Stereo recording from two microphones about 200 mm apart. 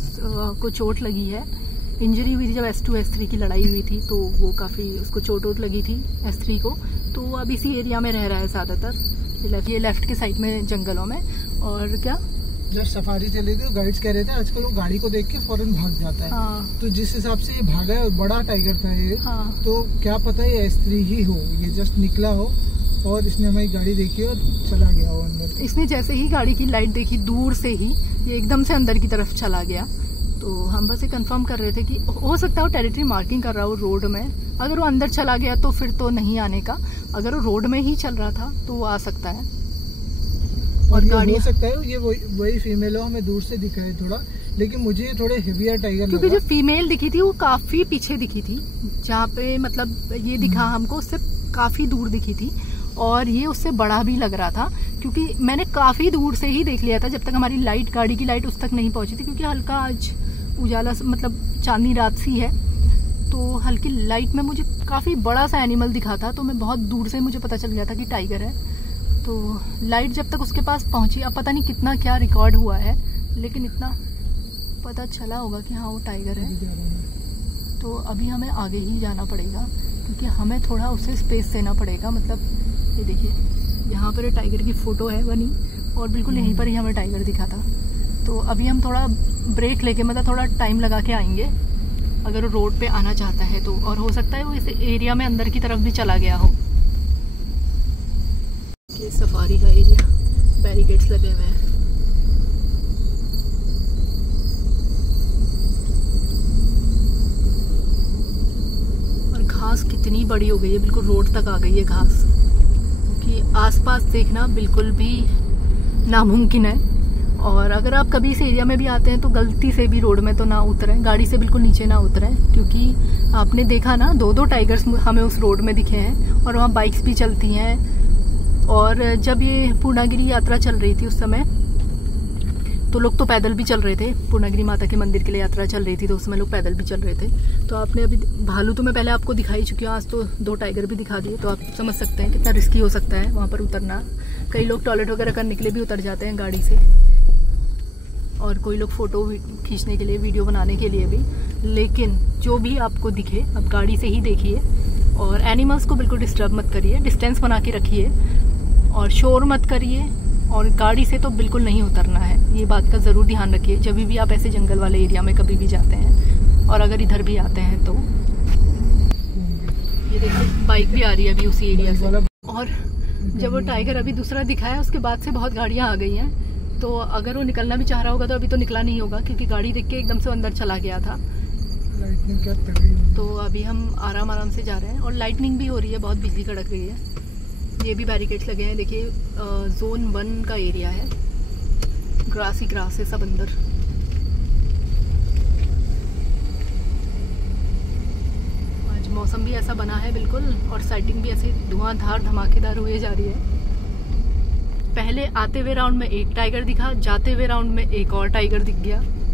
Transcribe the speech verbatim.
को चोट लगी है, इंजरी हुई थी जब एस टू एस थ्री की लड़ाई हुई थी, तो वो काफ़ी उसको चोट वोट लगी थी एस थ्री को, तो वो अब इसी एरिया में रह रहा है ज़्यादातर, ये लेफ्ट के साइड में जंगलों में। और क्या जब सफारी चली थी गाइड्स कह रहे थे आजकल वो गाड़ी को देख के फौरन भाग जाता है। हाँ। तो जिस हिसाब से ये भागा है, बड़ा टाइगर था ये। हाँ। तो क्या पता ये एस थ्री ही हो, ये जस्ट निकला हो और इसने हमारी गाड़ी देखी और चला गया हो अंदर। इसने जैसे ही गाड़ी की लाइट देखी दूर से ही ये एकदम से अंदर की तरफ चला गया। तो हम बस ये कंफर्म कर रहे थे कि हो सकता है वो टेरिटरी मार्किंग कर रहा हो रोड में, अगर वो अंदर चला गया तो फिर तो नहीं आने का, अगर वो रोड में ही चल रहा था तो वो आ सकता है। और गाड़ी हो सकता है ये वही वही फीमेल हो, हमें दूर से दिखा है थोड़ा, लेकिन मुझे थोड़े हेवियर टाइगर क्योंकि जो फीमेल दिखी थी वो काफी पीछे दिखी थी, जहाँ पे मतलब ये दिखा हमको उससे काफी दूर दिखी थी, और ये उससे बड़ा भी लग रहा था क्योंकि मैंने काफी दूर से ही देख लिया था जब तक हमारी लाइट गाड़ी की लाइट उस तक नहीं पहुंची थी, क्योंकि हल्का आज उजाला मतलब चांदनी रात सी है तो हल्की लाइट में मुझे काफी बड़ा सा एनिमल दिखा था, तो मैं बहुत दूर से मुझे पता चल गया था कि टाइगर है। तो लाइट जब तक उसके पास पहुंची, अब पता नहीं कितना क्या रिकॉर्ड हुआ है, लेकिन इतना पता चला होगा कि हाँ वो टाइगर है। तो अभी हमें आगे ही जाना पड़ेगा क्योंकि हमें थोड़ा उसे स्पेस देना पड़ेगा। मतलब ये देखिए यहाँ पर टाइगर की फोटो है बनी और बिल्कुल यहीं पर ही हमें टाइगर दिखा था। तो अभी हम थोड़ा ब्रेक लेके मतलब थोड़ा टाइम लगा के आएंगे अगर वो रोड पे आना चाहता है तो, और हो सकता है वो इस एरिया में अंदर की तरफ भी चला गया हो। ये सफारी का एरिया, बैरिकेड्स लगे हुए हैं। और घास कितनी बड़ी हो गई है, बिल्कुल रोड तक आ गई है घास, कि आसपास देखना बिल्कुल भी नामुमकिन है। और अगर आप कभी इस एरिया में भी आते हैं तो गलती से भी रोड में तो ना उतरें, गाड़ी से बिल्कुल नीचे ना उतरें, क्योंकि आपने देखा ना दो दो टाइगर्स हमें उस रोड में दिखे हैं और वहाँ बाइक्स भी चलती हैं। और जब ये पूर्णागिरी यात्रा चल रही थी उस समय तो लोग तो पैदल भी चल रहे थे, पूर्णागिरी माता के मंदिर के लिए यात्रा चल रही थी तो उस समय लोग पैदल भी चल रहे थे। तो आपने अभी भालू तो मैं पहले आपको दिखाई चुकी हूँ, आज तो दो टाइगर भी दिखा दिए, तो आप समझ सकते हैं कितना रिस्की हो सकता है वहाँ पर उतरना। कई लोग टॉयलेट वगैरह करने के लिए भी उतर जाते हैं गाड़ी से, और कोई लोग फ़ोटो खींचने के लिए, वीडियो बनाने के लिए भी। लेकिन जो भी आपको दिखे आप गाड़ी से ही देखिए और एनिमल्स को बिल्कुल डिस्टर्ब मत करिए, डिस्टेंस बना के रखिए और शोर मत करिए, और गाड़ी से तो बिल्कुल नहीं उतरना है, ये बात का ज़रूर ध्यान रखिए जब भी आप ऐसे जंगल वाले एरिया में कभी भी जाते हैं, और अगर इधर भी आते हैं तो। ये देखिए बाइक भी आ रही है अभी उसी एरिया से, और जब वो टाइगर अभी दूसरा दिखाया उसके बाद से बहुत गाड़ियाँ आ गई हैं, तो अगर वो निकलना भी चाह रहा होगा तो अभी तो निकला नहीं होगा क्योंकि गाड़ी देख के एकदम से अंदर चला गया था। तो अभी हम आराम आराम से जा रहे हैं, और लाइटनिंग भी हो रही है, बहुत बिजली कड़क रही है। ये भी बैरिकेड्स लगे हैं, देखिए जोन वन का एरिया है, ग्रास ही ग्रास है सब अंदर। आज मौसम भी ऐसा बना है बिल्कुल, और साइटिंग भी ऐसे धुआंधार धमाकेदार हुए जा रही है। पहले आते हुए राउंड में एक टाइगर दिखा, जाते हुए राउंड में एक और टाइगर दिख गया।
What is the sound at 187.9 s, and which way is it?
Speech, 15° left (ahead or behind).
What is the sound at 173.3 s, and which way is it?
Speech, 15° left (ahead or behind).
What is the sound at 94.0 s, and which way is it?
Speech, centre (ahead or behind).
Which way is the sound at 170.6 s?
20° left (ahead or behind).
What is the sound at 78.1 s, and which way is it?
Speech, 15° left (ahead or behind).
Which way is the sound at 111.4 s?
Centre (ahead or behind).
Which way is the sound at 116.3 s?
15° left (ahead or behind).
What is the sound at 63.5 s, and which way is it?
Speech, 15° left (ahead or behind).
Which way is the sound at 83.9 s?
15° left (ahead or behind).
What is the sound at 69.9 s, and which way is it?
Speech, 15° left (ahead or behind).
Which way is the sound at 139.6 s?
20° left (ahead or behind).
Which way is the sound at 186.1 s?
10° left (ahead or behind).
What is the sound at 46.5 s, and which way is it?
Speech, 15° left (ahead or behind).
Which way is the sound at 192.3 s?
15° left (ahead or behind).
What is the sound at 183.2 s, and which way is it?
Speech, 15° left (ahead or behind).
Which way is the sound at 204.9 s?
Centre (ahead or behind).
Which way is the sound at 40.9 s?
15° left (ahead or behind).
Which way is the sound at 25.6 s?
15° left (ahead or behind).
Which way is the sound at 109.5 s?
Centre (ahead or behind).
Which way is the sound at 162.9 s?
Centre (ahead or behind).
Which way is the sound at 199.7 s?
20° left (ahead or behind).